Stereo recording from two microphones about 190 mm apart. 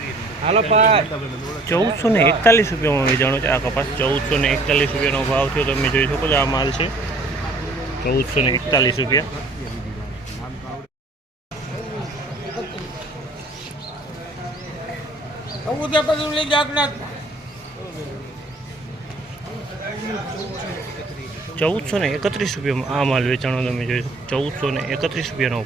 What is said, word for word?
હાલો ભાઈ ચૌદસો ને એકતાલીસ રૂપિયામાં વેચાણો છે આ કપાસ. ચૌદસો ને એકતાલીસ રૂપિયાનો ભાવ થયો તમે જોઈ શકો છો. આ માલ છે ચૌદસો ને એકતાલીસ રૂપિયા. ચૌદસો ને એકત્રીસ રૂપિયામાં આ માલ વેચાણો તમે જોઈ શકો. ચૌદસો ને એકત્રીસ રૂપિયાનો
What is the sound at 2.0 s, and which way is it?
Speech, 15° left (ahead or behind).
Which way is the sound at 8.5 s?
20° left (ahead or behind).